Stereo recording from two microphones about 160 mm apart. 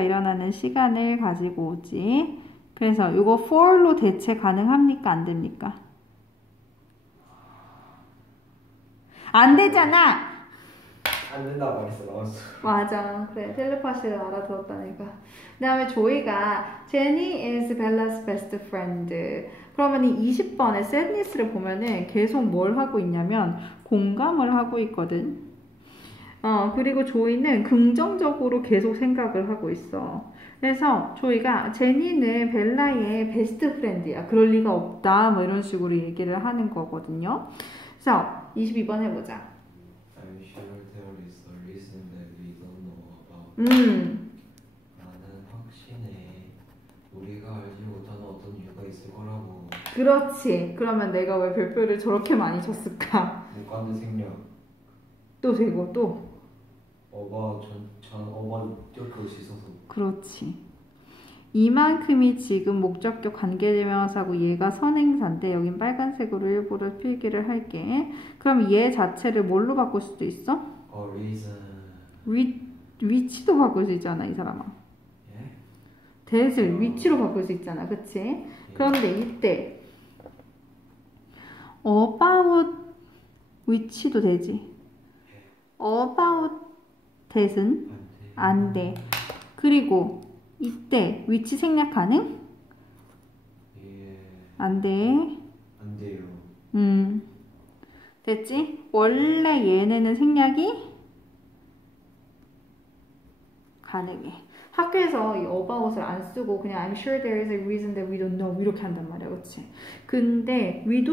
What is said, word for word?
일어나는 시간을 가지고 오지. 그래서 이거 for로 대체 가능합니까? 안 됩니까? 안 되잖아! 안 된다고 말했어, 나왔어. 맞아. 그래. 텔레파시를 알아들었다니까. 그 다음에 조이가 Jenny is Bella's best friend. 그러면 이 이십 번의 sadness를 보면은 계속 뭘 하고 있냐면 공감을 하고 있거든. 어, 그리고 조이는 긍정적으로 계속 생각을 하고 있어. 그래서 조이가 제니는 벨라의 베스트 프렌드야. 그럴 리가 없다. 뭐 이런 식으로 얘기를 하는 거거든요. 자, 이십이 번 해보자. I'm sure there is a reason that we don't know about. 음. 나는 확신해. 우리가 알지 못하는 어떤 이유가 있을 거라고. 그렇지. 그러면 내가 왜 별표를 저렇게 많이 줬을까? 무관의 생략. 또 되고 또. 어바 전, 전 어바 이렇게 올 수 있어서. 그렇지. 이만큼이 지금 목적격 관계대명사고 얘가 선행사인데 여긴 빨간색으로 일부러 필기를 할게. 그럼 얘 자체를 뭘로 바꿀 수도 있어? 어, reason. 위, 위치도 바꿀 수 있잖아, 이 사람아. 예? 대을 위치로 바꿀 수 있잖아, 그치? 예. 그런데 이때 about 위치도 되지. 예. about that은 안 돼. 그리고 이때 위치 생략 가능? 예. 안 돼. 안 돼요. 음. 됐지? 원래 얘네는 생략이 가능해. 학교에서 이 about을 안 쓰고 그냥 I'm sure there is a reason that we don't know 이렇게 한단 말이야. 그치? 근데 we don't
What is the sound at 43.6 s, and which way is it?
A woman's voice, 15° left (ahead or behind).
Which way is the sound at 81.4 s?
25° left (ahead or behind).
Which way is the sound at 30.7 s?
35° left (ahead or behind).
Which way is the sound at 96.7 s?
25° left (ahead or behind).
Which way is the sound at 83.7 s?
25° left (ahead or behind).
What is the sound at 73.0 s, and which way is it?
A woman's voice, 30° left (ahead or behind).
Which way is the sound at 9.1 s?
35° left (ahead or behind).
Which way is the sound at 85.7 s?
25° left (ahead or behind).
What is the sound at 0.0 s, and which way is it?
A woman's voice, 30° left (ahead or behind).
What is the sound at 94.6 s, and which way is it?
A woman's voice, 30° left (ahead or behind).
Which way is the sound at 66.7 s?
30° left (ahead or behind).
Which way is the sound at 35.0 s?
30° left (ahead or behind).